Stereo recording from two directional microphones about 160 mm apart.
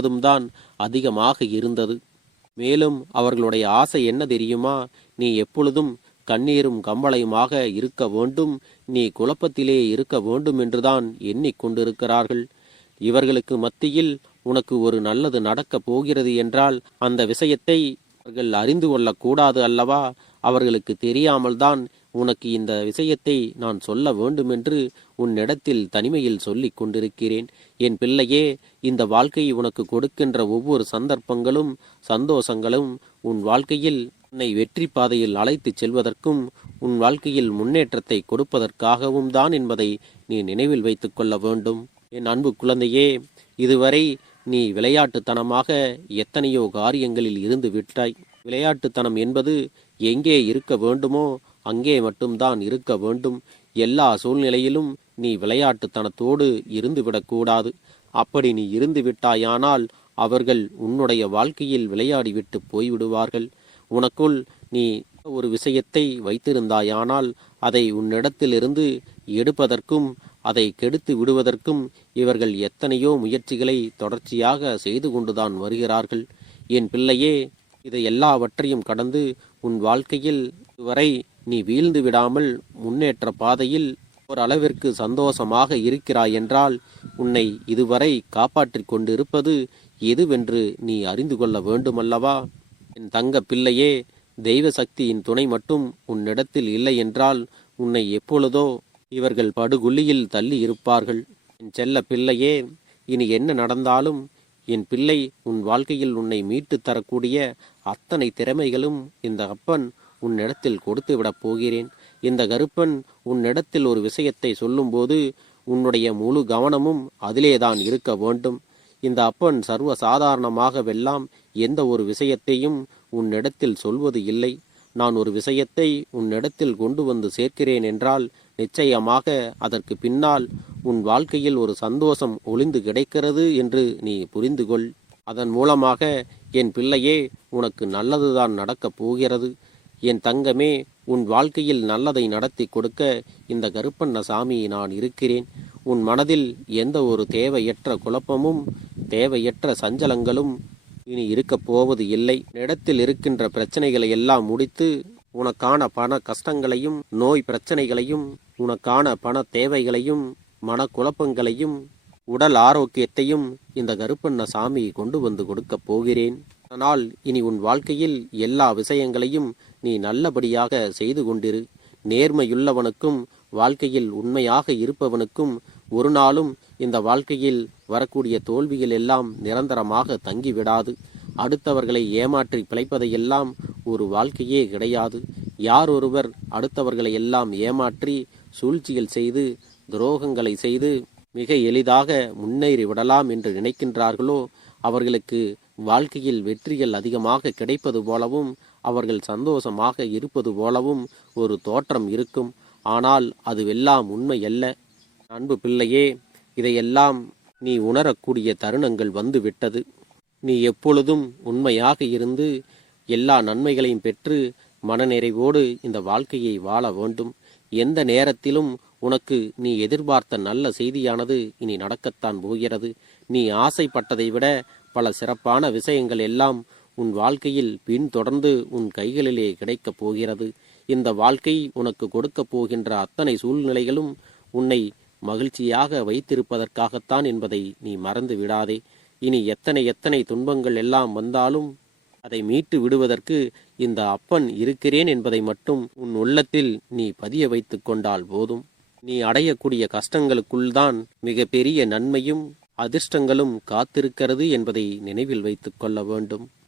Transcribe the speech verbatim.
தான் அதிகமாக இருந்தது. மேலும் அவர்களுடைய ஆசை என்ன தெரியுமா? நீ எப்பொழுதும் கண்ணீரும் கம்பளையுமாக இருக்க வேண்டும், நீ குழப்பத்திலே இருக்க வேண்டும் என்றுதான் எண்ணிக்கொண்டிருக்கிறார்கள். இவர்களுக்கு மத்தியில் உனக்கு ஒரு நல்லது நடக்கப் போகிறது என்றால் அந்த விஷயத்தை அவர்கள் அறிந்து கொள்ளக்கூடாது அல்லவா? அவர்களுக்கு தெரியாமல் தான் உனக்கு இந்த விஷயத்தை நான் சொல்ல வேண்டுமென்று உன்னிடத்தில் தனிமையில் சொல்லிக் கொண்டிருக்கிறேன். என் பிள்ளையே, இந்த வாழ்க்கை உனக்கு கொடுக்கின்ற ஒவ்வொரு சந்தர்ப்பங்களும் சந்தோஷங்களும் உன் வாழ்க்கையில் உன்னை வெற்றி பாதையில் அழைத்துச் செல்வதற்கும் உன் வாழ்க்கையில் முன்னேற்றத்தை கொடுப்பதற்காகவும் தான் என்பதை நீ நினைவில் வைத்துக் கொள்ள வேண்டும். என் அன்பு குழந்தையே, இதுவரை நீ விளையாட்டுத்தனமாக எத்தனையோ காரியங்களில் இருந்து விட்டாய். விளையாட்டுத்தனம் என்பது எங்கே இருக்க வேண்டுமோ அங்கே மட்டும்தான் இருக்க வேண்டும். எல்லா சூழ்நிலையிலும் நீ விளையாட்டுத்தனத்தோடு இருந்துவிடக்கூடாது. அப்படி நீ இருந்து விட்டாயானால் அவர்கள் உன்னுடைய வாழ்க்கையில் விளையாடிவிட்டு போய்விடுவார்கள். உனக்குள் நீ ஒரு விஷயத்தை வைத்திருந்தாயானால் அதை உன்னிடத்திலிருந்து எடுப்பதற்கும் அதை கெடுத்து விடுவதற்கும் இவர்கள் எத்தனையோ முயற்சிகளை தொடர்ச்சியாக செய்து கொண்டுதான் வருகிறார்கள். என் பிள்ளையே, இதை எல்லாவற்றையும் கடந்து உன் வாழ்க்கையில் இதுவரை நீ வீழ்ந்து விடாமல் முன்னேற்ற பாதையில் ஓரளவிற்கு சந்தோஷமாக இருக்கிறாய் என்றால் உன்னை இதுவரை காப்பாற்றி கொண்டிருப்பது எதுவென்று நீ அறிந்து கொள்ள வேண்டுமல்லவா? என் தங்க பிள்ளையே, தெய்வ சக்தியின் துணை மட்டும் உன்னிடத்தில் இல்லை என்றால் உன்னை எப்பொழுதோ இவர்கள் படுகுழியில் தள்ளி இருப்பார்கள். என் செல்ல பிள்ளையே, இனி என்ன நடந்தாலும் என் பிள்ளை உன் வாழ்க்கையில் உன்னை மீட்டு தரக்கூடிய அத்தனை திறமைகளும் இந்த அப்பன் உன்னிடத்தில் கொடுத்து விடப் போகிறேன். இந்த கருப்பன் உன்னிடத்தில் ஒரு விஷயத்தை சொல்லும்போது உன்னுடைய முழு கவனமும் அதிலேதான் இருக்க வேண்டும். இந்த அப்பன் சர்வ சாதாரணமாகவெல்லாம் எந்த ஒரு விஷயத்தையும் உன்னிடத்தில் சொல்வது இல்லை. நான் ஒரு விஷயத்தை உன்னிடத்தில் கொண்டு வந்து சேர்க்கிறேன் என்றால் நிச்சயமாக அதற்கு பின்னால் உன் வாழ்க்கையில் ஒரு சந்தோஷம் ஒளிந்து கிடைக்கிறது என்று நீ புரிந்து கொள். அதன் மூலமாக என் பிள்ளையே, உனக்கு நல்லதுதான் நடக்கப் போகிறது. என் தங்கமே, உன் வாழ்க்கையில் நல்லதை நடத்தி கொடுக்க இந்த கருப்பண்ணசாமி நான் இருக்கிறேன். உன் மனதில் எந்த ஒரு தேவையற்ற குழப்பமும் தேவையற்ற சஞ்சலங்களும் இனி இருக்கப் போவது இல்லை. இடத்தில் இருக்கின்ற பிரச்சனைகளை எல்லாம் முடித்து உனக்கான பண கஷ்டங்களையும் நோய் பிரச்சனைகளையும் உனக்கான பண தேவைகளையும் மனக்குழப்பங்களையும் உடல் ஆரோக்கியத்தையும் இந்த கருப்பண்ணசாமி கொண்டு வந்து கொடுக்கப் போகிறேன். அதனால் இனி உன் வாழ்க்கையில் எல்லா விஷயங்களையும் நீ நல்லபடியாக செய்து கொண்டிரு. நேர்மையுள்ளவனுக்கும் வாழ்க்கையில் உண்மையாக இருப்பவனுக்கும் ஒரு நாளும் இந்த வாழ்க்கையில் வரக்கூடிய தோல்விகள் எல்லாம் நிரந்தரமாக தங்கிவிடாது. அடுத்தவர்களை ஏமாற்றி பிழைப்பதையெல்லாம் ஒரு வாழ்க்கையே கிடையாது. யார் ஒருவர் அடுத்தவர்களை எல்லாம் ஏமாற்றி சூழ்ச்சிகள் செய்து துரோகங்களை செய்து மிக எளிதாக முன்னேறி விடலாம் என்று நினைக்கின்றார்களோ அவர்களுக்கு வாழ்க்கையில் வெற்றிகள் அதிகமாக கிடைப்பது போலவும் அவர்கள் சந்தோஷமாக இருப்பது போலவும் ஒரு தோற்றம் இருக்கும். ஆனால் அதுவெல்லாம் உண்மை அல்ல. அன்பு பிள்ளையே, இதையெல்லாம் நீ உணரக்கூடிய தருணங்கள் வந்து விட்டது. நீ எப்பொழுதும் உண்மையாக இருந்து எல்லா நன்மைகளையும் பெற்று மனநிறைவோடு இந்த வாழ்க்கையை வாழ வேண்டும். எந்த நேரத்திலும் உனக்கு நீ எதிர்பார்த்த நல்ல செய்தியானது இனி நடக்கத்தான் போகிறது. நீ ஆசைப்பட்டதை விட பல சிறப்பான விஷயங்கள் எல்லாம் உன் வாழ்க்கையில் பின்தொடர்ந்து உன் கைகளிலே கிடைக்கப் போகிறது. இந்த வாழ்க்கை உனக்கு கொடுக்க போகின்ற அத்தனை சூழ்நிலைகளும் உன்னை மகிழ்ச்சியாக வைத்திருப்பதற்காகத்தான் என்பதை நீ மறந்து விடாதே. இனி எத்தனை எத்தனை துன்பங்கள் எல்லாம் வந்தாலும் அதை மீட்டு விடுவதற்கு இந்த அப்பன் இருக்கிறேன் என்பதை மட்டும் உன் உள்ளத்தில் நீ பதிய வைத்து கொண்டால் போதும். நீ அடையக்கூடிய கஷ்டங்களுக்குள் தான் மிக பெரிய நன்மையும் அதிர்ஷ்டங்களும் காத்திருக்கிறது என்பதை நினைவில் வைத்து கொள்ள வேண்டும்.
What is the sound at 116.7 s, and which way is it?
A man's voice, 20° right (ahead or behind).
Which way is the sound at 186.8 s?
30° right (ahead or behind).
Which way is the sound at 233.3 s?
35° right (ahead or behind).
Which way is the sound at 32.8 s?
20° right (ahead or behind).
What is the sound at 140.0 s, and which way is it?
Speech, 30° right (ahead or behind).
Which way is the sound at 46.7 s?
30° right (ahead or behind).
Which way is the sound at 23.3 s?
30° right (ahead or behind).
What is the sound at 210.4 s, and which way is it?
A man's voice, 35° right (ahead or behind).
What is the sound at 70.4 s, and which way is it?
A man's voice, 30° right (ahead or behind).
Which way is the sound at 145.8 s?
20° right (ahead or behind).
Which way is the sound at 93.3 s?
30° right (ahead or behind).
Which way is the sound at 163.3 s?
20° right (ahead or behind).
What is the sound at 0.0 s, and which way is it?
Speech, 35° right (ahead or behind).